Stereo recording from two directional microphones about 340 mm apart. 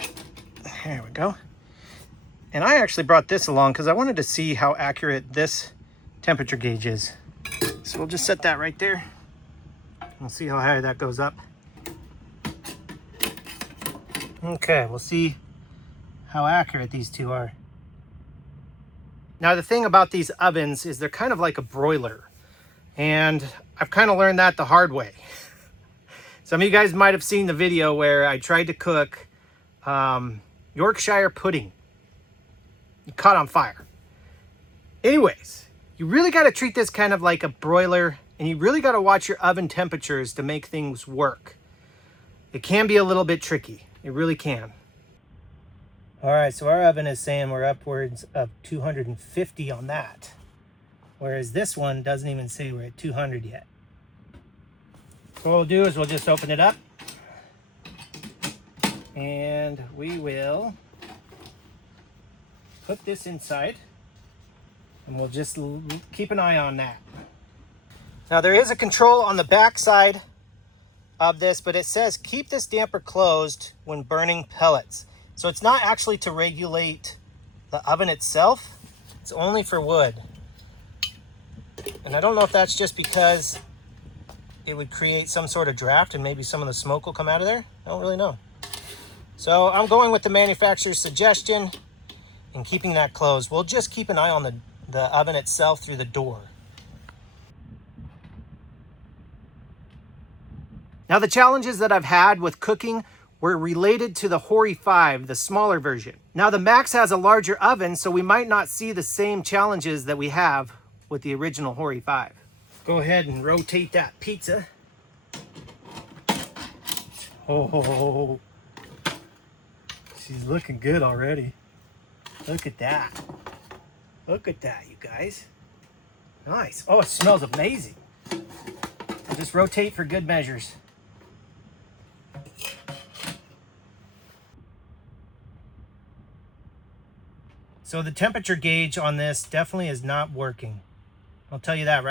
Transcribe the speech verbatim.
There we go. And I actually brought this along because I wanted to see how accurate this temperature gauge is. So we'll just set that right there. We'll see how high that goes up. Okay, we'll see how accurate these two are. Now the thing about these ovens is they're kind of like a broiler. And I've kind of learned that the hard way. Some of you guys might have seen the video where I tried to cook um, Yorkshire pudding. It caught on fire. Anyways, you really got to treat this kind of like a broiler, and you really got to watch your oven temperatures to make things work. It can be a little bit tricky. It really can. All right, so our oven is saying we're upwards of two hundred fifty on that. Whereas this one doesn't even say we're at two hundred yet. So what we'll do is we'll just open it up. And we will put this inside. And we'll just keep an eye on that. Now there is a control on the back side of this, but it says keep this damper closed when burning pellets. So it's not actually to regulate the oven itself. It's only for wood. And I don't know if that's just because it would create some sort of draft and maybe some of the smoke will come out of there. I don't really know. So I'm going with the manufacturer's suggestion and keeping that closed. We'll just keep an eye on the, the oven itself through the door. Now the challenges that I've had with cooking were related to the Hori five, the smaller version. Now the Max has a larger oven, so we might not see the same challenges that we have with the original Hori five. Go ahead and rotate that pizza. Oh, she's looking good already. Look at that. Look at that, you guys. Nice. Oh, it smells amazing. I'll just rotate for good measures. So the temperature gauge on this definitely is not working. I'll tell you that right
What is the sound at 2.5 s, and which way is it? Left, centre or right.
Speech, centre.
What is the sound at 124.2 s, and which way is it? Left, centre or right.
Speech, left.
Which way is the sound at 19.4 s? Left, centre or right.
Centre.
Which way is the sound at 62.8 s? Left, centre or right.
Left.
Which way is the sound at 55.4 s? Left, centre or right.
Left.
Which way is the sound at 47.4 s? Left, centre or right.
Centre.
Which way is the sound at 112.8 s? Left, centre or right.
Left.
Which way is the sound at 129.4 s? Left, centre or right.
Left.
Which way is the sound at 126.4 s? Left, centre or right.
Left.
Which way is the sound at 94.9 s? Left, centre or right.
Centre.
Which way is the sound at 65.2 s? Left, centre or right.
Left.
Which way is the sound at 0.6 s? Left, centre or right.
Centre.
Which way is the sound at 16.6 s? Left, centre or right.
Centre.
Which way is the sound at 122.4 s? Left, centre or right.
Left.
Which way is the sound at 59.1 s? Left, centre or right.
Left.